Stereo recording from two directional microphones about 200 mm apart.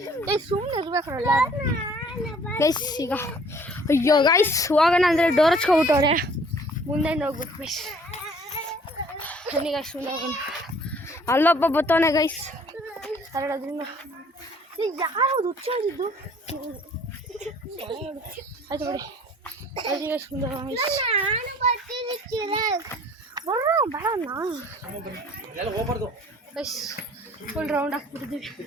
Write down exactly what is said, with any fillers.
ಸುಮ್ಮನೆ ಇರ್ಬೇಕಲ್ಲ ಗೈಸ್. ಈಗ ಅಯ್ಯೋ ಗೈಸ್ ಹೋಗೋಣ ಅಂದರೆ ಡೋರ್ ಹಚ್ಕೊಬಿಟ್ಟವ್ರೆ, ಮುಂದೆ ಹೋಗ್ಬೇಕು ಗೈಸ್. ಬನ್ನಿ ಗೈಸ್ ಮುಂದೆ ಹೋಗೋಣ. ಅಲ್ಲೊಬ್ಬ ಬತ್ತವನೆ ಗೈಸ್ ಹರಡೋದ್ರಿಂದ. ಯಾರು ಹುಚ್ಚ ಹೊಡಿದ್ದು ಆಯ್ತು ಬಿಡಿ. ಅದು ಗೈಸ್ ಮುಂದೆ ಹೋಗೋಣ ಗೈಸ್. ಬರೋ ಬೇಡ ನಾ ಗೈಸ್ ಫುಲ್ ರೌಂಡ್ ಹಾಕ್ಬಿಟ್ಟಿದ್ದೀವಿ.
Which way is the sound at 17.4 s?
25° right (ahead or behind).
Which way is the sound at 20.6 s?
25° right (ahead or behind).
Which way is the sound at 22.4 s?
20° right (ahead or behind).